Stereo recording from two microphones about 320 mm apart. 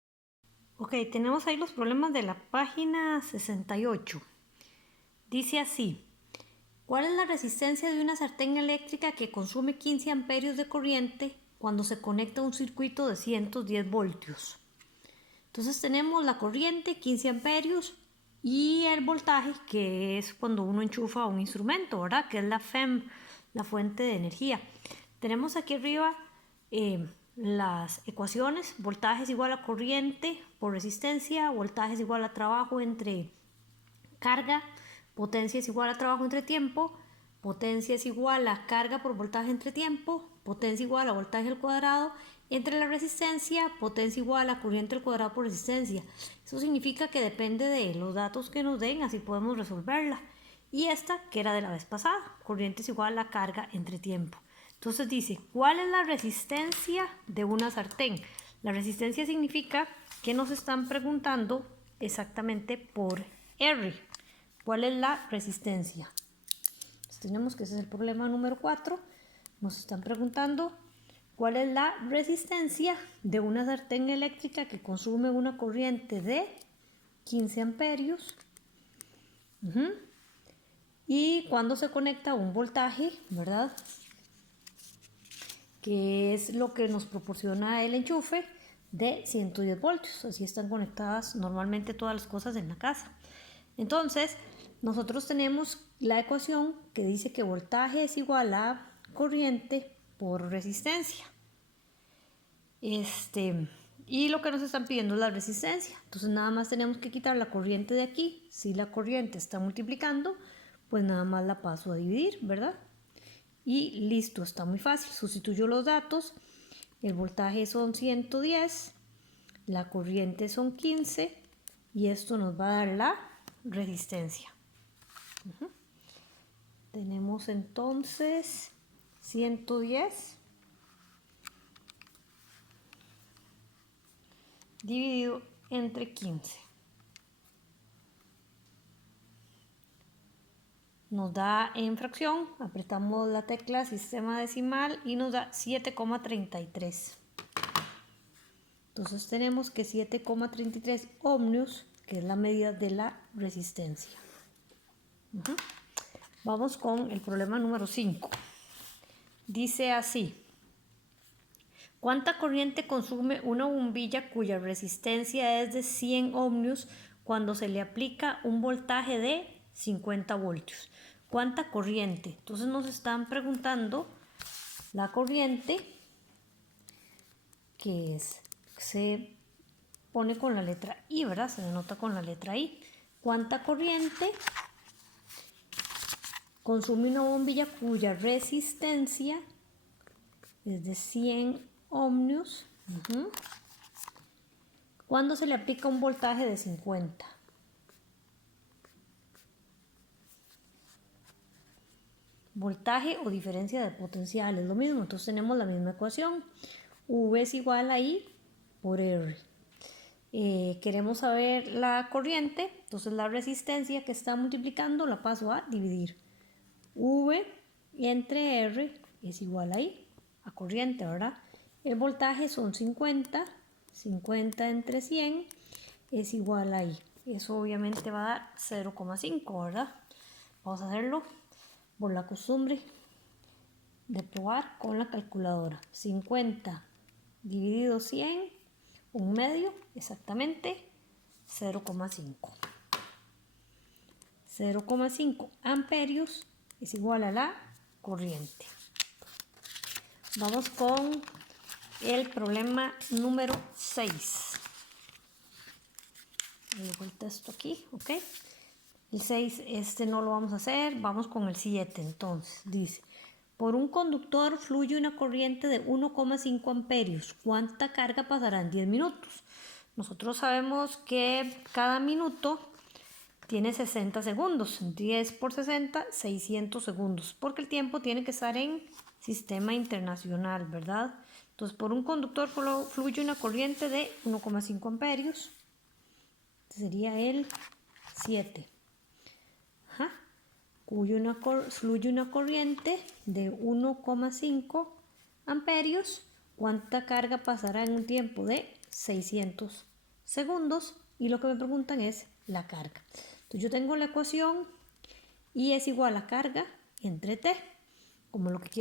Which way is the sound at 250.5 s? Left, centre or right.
Centre.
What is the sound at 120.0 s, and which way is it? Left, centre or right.
Speech, centre.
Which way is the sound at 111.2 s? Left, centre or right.
Left.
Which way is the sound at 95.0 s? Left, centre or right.
Centre.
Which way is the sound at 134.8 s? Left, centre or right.
Centre.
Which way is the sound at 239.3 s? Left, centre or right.
Centre.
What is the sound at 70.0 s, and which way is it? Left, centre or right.
Speech, centre.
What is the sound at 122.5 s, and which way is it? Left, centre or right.
Speech, centre.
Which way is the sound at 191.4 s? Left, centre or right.
Left.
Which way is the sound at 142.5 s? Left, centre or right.
Centre.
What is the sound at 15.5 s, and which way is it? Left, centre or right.
A woman's voice, centre.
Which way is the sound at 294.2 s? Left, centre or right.
Centre.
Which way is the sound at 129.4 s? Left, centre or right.
Centre.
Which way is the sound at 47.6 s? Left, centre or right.
Centre.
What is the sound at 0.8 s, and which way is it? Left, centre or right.
A woman's voice, centre.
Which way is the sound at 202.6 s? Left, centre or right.
Centre.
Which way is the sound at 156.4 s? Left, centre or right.
Centre.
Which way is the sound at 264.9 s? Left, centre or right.
Left.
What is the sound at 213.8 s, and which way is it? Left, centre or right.
Speech, centre.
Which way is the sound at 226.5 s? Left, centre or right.
Centre.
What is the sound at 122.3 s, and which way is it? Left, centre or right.
Speech, left.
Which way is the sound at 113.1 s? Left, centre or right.
Centre.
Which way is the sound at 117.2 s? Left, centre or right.
Centre.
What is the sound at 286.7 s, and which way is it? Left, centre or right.
A woman's voice, centre.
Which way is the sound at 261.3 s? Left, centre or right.
Centre.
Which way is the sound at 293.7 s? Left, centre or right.
Left.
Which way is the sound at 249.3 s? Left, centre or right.
Centre.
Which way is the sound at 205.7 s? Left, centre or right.
Centre.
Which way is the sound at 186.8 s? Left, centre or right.
Centre.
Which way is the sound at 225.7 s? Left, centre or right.
Centre.